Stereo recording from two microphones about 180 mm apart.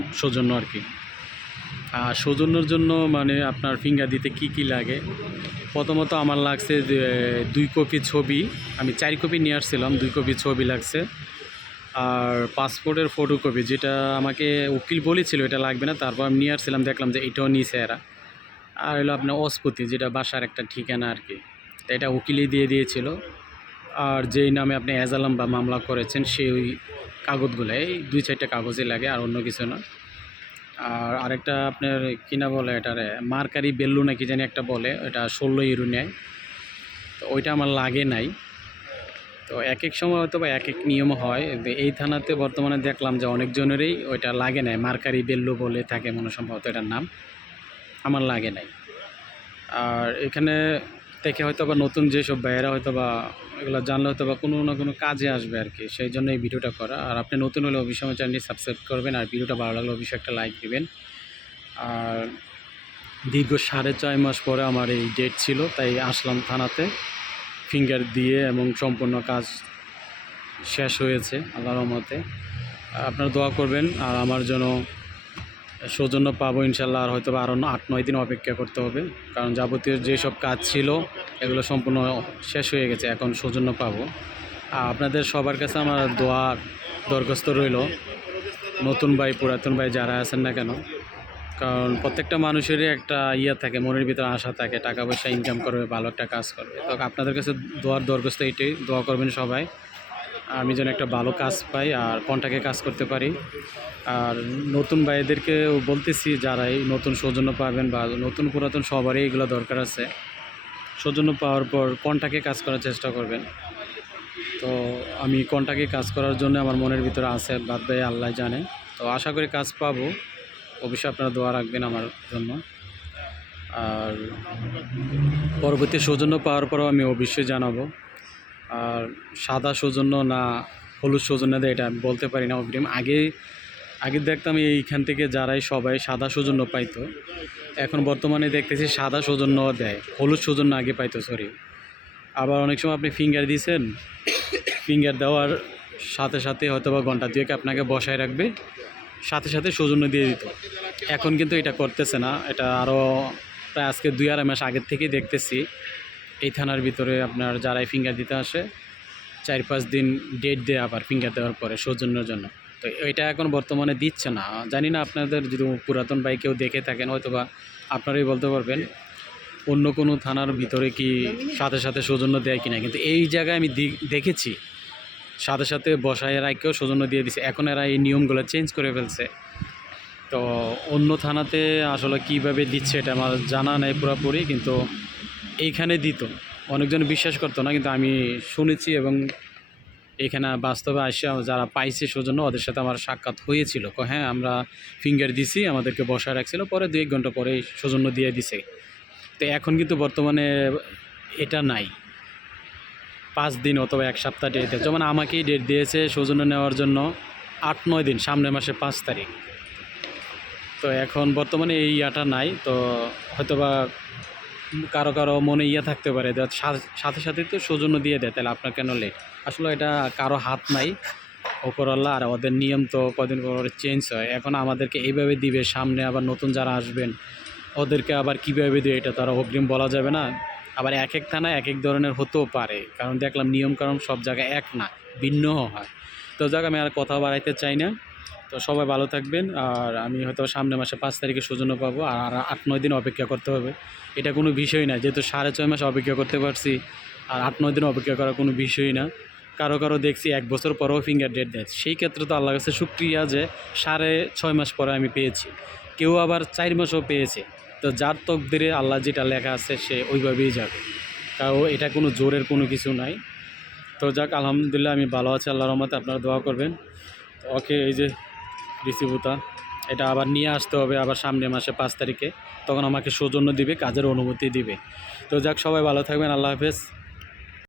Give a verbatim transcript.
সৌজন্য আর কি। আর সৌজন্যর জন্য মানে আপনার ফিঙ্গার দিতে কি কি লাগে, প্রথমত আমার লাগছে দুই কপি ছবি, আমি চার কপি নিয়ে আসছিলাম, দুই কপি ছবি লাগছে। আর পাসপোর্টের ফটোকপি, যেটা আমাকে উকিল বলেছিল এটা লাগবে না, তারপর আমি নিয়ে আসছিলাম, দেখলাম যে এটাও নিয়েছে এরা। আর হলো আপনার অস্পতি, যেটা বাসার একটা ঠিকানা আর কি, এটা উকিলই দিয়ে দিয়েছিল। আর যেই নামে আপনি এজালাম বা মামলা করেছেন সেই ওই কাগজগুলো, এই দুই চারটা কাগজই লাগে, আর অন্য কিছু না। আর আরেকটা আপনার কিনা বলে এটারে মার্কারি বেল্লু নাকি জানি একটা বলে, এটা ষোলো ইউরো নেয়, তো ওইটা আমার লাগে নাই। তো এক এক সময় হয়তো বা এক এক নিয়ম হয়। এই থানাতে বর্তমানে দেখলাম যে অনেকজনেরই ওইটা লাগে নাই, মার্কারি বেল্লু বলে থাকে মনে সম্ভবত এটার নাম, আমার লাগে নাই। আর এখানে থেকে হয়তো বা নতুন যেসব ভাইয়েরা হয়তো বা এগুলো জানলে হয়তো বা কোনো না কোনো কাজে আসবে আর কি, সেই জন্য এই ভিডিওটা করা। আর আপনি নতুন হলে অবশ্যই আমার চ্যানেলটি সাবস্ক্রাইব করবেন, আর ভিডিওটা ভালো লাগলে অবশ্যই একটা লাইক দিবেন। আর দীর্ঘ সাড়ে ছয় মাস পরে আমার এই ডেট ছিল, তাই আসলাম থানাতে ফিঙ্গার দিয়ে, এবং সম্পূর্ণ কাজ শেষ হয়েছে আল্লাহর রহমতে। আপনারা দোয়া করবেন আর আমার জন্য সৌজন্য পাবো ইনশাল্লাহ। আর হয়তো বা আরও আট নয় দিন অপেক্ষা করতে হবে, কারণ যাবতীয় যেসব কাজ ছিল এগুলো সম্পূর্ণ শেষ হয়ে গেছে, এখন সৌজন্য পাবো। আর আপনাদের সবার কাছে আমার দোয়ার দরখাস্ত রইল, নতুন ভাই পুরাতন ভাই যারা আছেন না কেন, কারণ প্রত্যেকটা মানুষেরই একটা ইয়ে থাকে, মনের ভিতরে আশা থাকে টাকা পয়সা ইনকাম করবে, ভালো একটা কাজ করবে। তো আপনাদের কাছে দোয়ার দরখাস্ত এইটাই, দোয়া করবেন সবাই আমি যেন একটা ভালো কাজ পাই আর কন্ট্রাক্টে কাজ করতে পারি। আর নতুন ভাইদেরকেও বলতেছি, যারা এই নতুন সৌজন্য পাবেন বা নতুন পুরাতন সবারই এগুলো দরকার আছে, সৌজন্য পাওয়ার পর কন্ট্রাক্টে কাজ করার চেষ্টা করবেন। তো আমি কন্ট্রাক্টে কাজ করার জন্য আমার মনের ভিতরে আছে, বাদ ভাই আল্লাহ জানে। তো আশা করি কাজ পাবো, অবশ্যই আপনারা দোয়া রাখবেন আমার জন্য। আর পরবর্তী সৌজন্য পাওয়ার পরও আমি অবশ্যই জানাবো। আর সাদা সৌজন্য না হলুদ সৌজন্য দেয় এটা আমি বলতে পারি না অগ্রিম। আগে আগে দেখতাম এইখান থেকে যারাই সবাই সাদা সৌজন্য পাইতো, এখন বর্তমানে দেখতেছি সাদা সৌজন্য দেয়, হলুদ সৌজন্য আগে পাইতো সরি। আবার অনেক সময় আপনি ফিঙ্গার দিয়েছেন, ফিঙ্গার দেওয়ার সাথে সাথে হয়তো বা ঘন্টা দুয়েক আপনাকে বসায় রাখবে, সাথে সাথে সৌজন্য দিয়ে দিত। এখন কিন্তু এটা করতেছে না, এটা আরও প্রায় আজকে দুই আড়াই মাস আগের থেকেই দেখতেছি এই থানার ভিতরে আপনার যারাই ফিঙ্গার দিতে আসে চার পাঁচ দিন ডেট দেয় আবার ফিঙ্গার দেওয়ার পরে সৌজন্যের জন্য। তো এটা এখন বর্তমানে দিচ্ছে না, জানি না আপনাদের যদি পুরাতন ভাই কেউ দেখে থাকেন হয়তো বা আপনারাই বলতে পারবেন অন্য কোনো থানার ভিতরে কি সাথে সাথে সৌজন্য দেয় কিনা। কিন্তু এই জায়গায় আমি দেখেছি সাথে সাথে বসায় রাখকেও সৌজন্য দিয়ে দিছে, এখন এরা এই নিয়মগুলো চেঞ্জ করে ফেলছে। তো অন্য থানাতে আসলে কীভাবে দিচ্ছে এটা আমার জানা নেই পুরোপুরি, কিন্তু এইখানে দিত, অনেকজন বিশ্বাস করতো না, কিন্তু আমি শুনেছি এবং এখানে বাস্তবে আসে যারা পাইছে সৌজন্য ওদের সাথে আমার সাক্ষাৎ হয়েছিল। হ্যাঁ আমরা ফিঙ্গার দিছি, আমাদেরকে বসায় রাখছিল, পরে দু এক ঘন্টা পরেই সৌজন্য দিয়ে দিছে। তো এখন কিন্তু বর্তমানে এটা নাই, পাঁচ দিন অথবা এক সপ্তাহ ডেট, যেমন আমাকেই ডেট দিয়েছে সৌজন্য নেওয়ার জন্য আট নয় দিন, সামনের মাসে পাঁচ তারিখ। তো এখন বর্তমানে এই ইয়াটা নাই। তো হয়তোবা কারো কারো মনে ইয়ে থাকতে পারে সাথে সাথে তো সৌজন্য দিয়ে দেয়, তাহলে আপনার কেন লেট। আসলে এটা কারো হাত নাই, ওপরওয়ালা, আর ওদের নিয়ম তো কদিন পর চেঞ্জ হয়। এখন আমাদেরকে এইভাবে দিবে, সামনে আবার নতুন যারা আসবেন ওদেরকে আবার কীভাবে দেবে এটা তারা অগ্রিম বলা যাবে না। আবার এক এক থানায় এক এক ধরনের হতেও পারে, কারণ দেখলাম নিয়মকানুন সব জায়গায় এক না, ভিন্ন হয়। তো যাক আমি আর কথা বাড়াইতে চাই না। তো সবাই ভালো থাকবেন। আর আমি হয়তো সামনে মাসে পাঁচ তারিখে সৌজন্য পাবো, আর আট নয় দিন অপেক্ষা করতে হবে, এটা কোনো বিষয় না। যেহেতু সাড়ে ছয় মাস অপেক্ষা করতে পারছি, আর আট নয় দিন অপেক্ষা করা কোনো বিষয় না। কারো কারো দেখছি এক বছর পরেও ফিঙ্গার ডেট দেয়, সেই ক্ষেত্রে তো আল্লাহর কাছে শুকরিয়া যে সাড়ে ছয় মাস পরে আমি পেয়েছি, কেউ আবার চার মাসও পেয়েছে। তো যার তকদিরে আল্লাহ যেটা লেখা আছে সে ওইভাবেই যাবে, কারণ এটা কোনো জোরের কোনো কিছু নাই। তো যাক আলহামদুলিল্লাহ আমি ভালো আছি আল্লাহর রহমতে, আপনারা দোয়া করবেন। ওকে, এই যে রিসিভুতা এটা আবার নিয়ে আসতে হবে আবার সামনে মাসে পাঁচ তারিখে, তখন আমাকে সৌজন্য দিবে, কাজের অনুমতি দিবে। তো যাক সবাই ভালো থাকবেন, আল্লাহ হাফেজ।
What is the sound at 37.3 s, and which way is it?
Speech, 5° left (ahead or behind).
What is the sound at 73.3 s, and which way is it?
A man's voice, 5° left (ahead or behind).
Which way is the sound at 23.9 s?
5° left (ahead or behind).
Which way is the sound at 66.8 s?
50° right (ahead or behind).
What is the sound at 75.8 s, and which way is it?
A man's voice, 5° left (ahead or behind).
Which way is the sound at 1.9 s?
5° left (ahead or behind).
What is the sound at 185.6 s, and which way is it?
Speech, 5° left (ahead or behind).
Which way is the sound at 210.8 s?
5° left (ahead or behind).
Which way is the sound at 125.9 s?
5° left (ahead or behind).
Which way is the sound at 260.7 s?
50° right (ahead or behind).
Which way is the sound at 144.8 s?
5° left (ahead or behind).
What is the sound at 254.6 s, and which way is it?
Speech, 5° left (ahead or behind).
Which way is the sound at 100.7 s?
5° left (ahead or behind).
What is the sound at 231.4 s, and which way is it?
Speech, 5° left (ahead or behind).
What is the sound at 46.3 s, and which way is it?
A man's voice, 5° left (ahead or behind).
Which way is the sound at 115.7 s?
5° left (ahead or behind).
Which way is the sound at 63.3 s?
10° left (ahead or behind).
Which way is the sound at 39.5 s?
5° left (ahead or behind).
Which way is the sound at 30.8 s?
5° left (ahead or behind).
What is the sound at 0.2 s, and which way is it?
Speech, centre (ahead or behind).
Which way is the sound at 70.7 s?
5° left (ahead or behind).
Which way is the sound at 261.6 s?
5° left (ahead or behind).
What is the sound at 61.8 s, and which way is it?
Speech, 10° left (ahead or behind).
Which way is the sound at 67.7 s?
5° left (ahead or behind).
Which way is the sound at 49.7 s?
5° left (ahead or behind).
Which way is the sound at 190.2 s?
Centre (ahead or behind).